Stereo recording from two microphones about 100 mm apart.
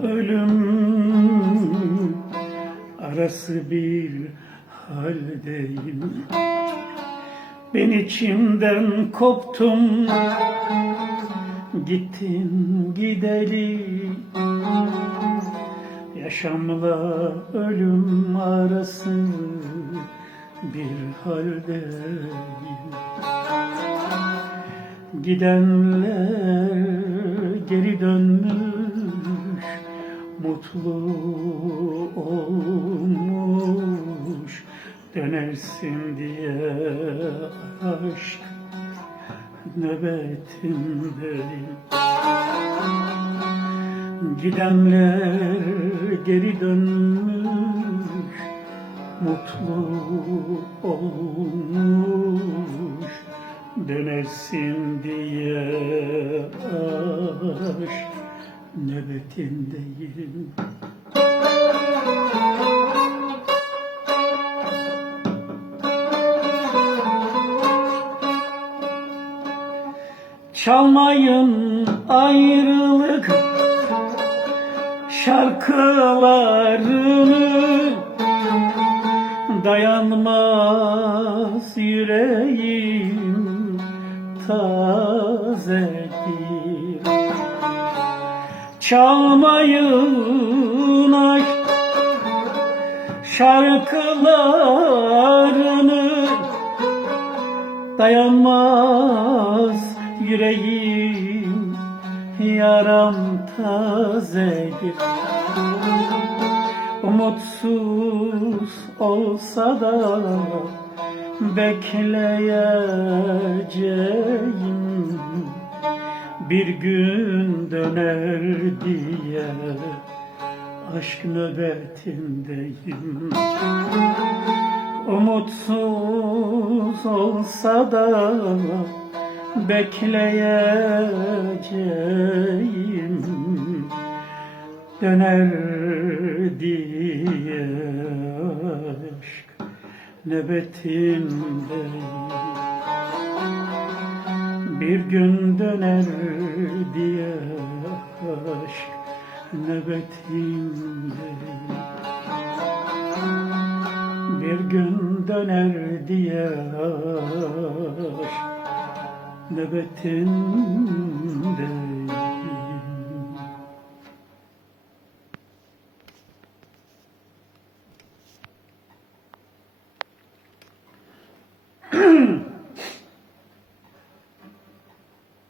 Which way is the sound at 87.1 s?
40° right (ahead or behind).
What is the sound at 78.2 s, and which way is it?
Music, 35° right (ahead or behind).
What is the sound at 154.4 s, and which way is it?
Music, 20° right (ahead or behind).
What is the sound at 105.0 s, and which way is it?
Music, 40° right (ahead or behind).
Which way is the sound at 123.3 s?
45° right (ahead or behind).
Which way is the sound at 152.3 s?
35° right (ahead or behind).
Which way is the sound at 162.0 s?
40° right (ahead or behind).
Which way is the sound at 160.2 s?
45° right (ahead or behind).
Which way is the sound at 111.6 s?
15° right (ahead or behind).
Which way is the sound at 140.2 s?
15° right (ahead or behind).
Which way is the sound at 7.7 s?
20° right (ahead or behind).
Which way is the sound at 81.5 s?
20° right (ahead or behind).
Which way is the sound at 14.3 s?
40° right (ahead or behind).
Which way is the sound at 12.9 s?
25° right (ahead or behind).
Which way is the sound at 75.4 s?
20° right (ahead or behind).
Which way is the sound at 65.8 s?
45° right (ahead or behind).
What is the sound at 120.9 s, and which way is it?
Music, 25° right (ahead or behind).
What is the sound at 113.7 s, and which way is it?
Speech, 15° right (ahead or behind).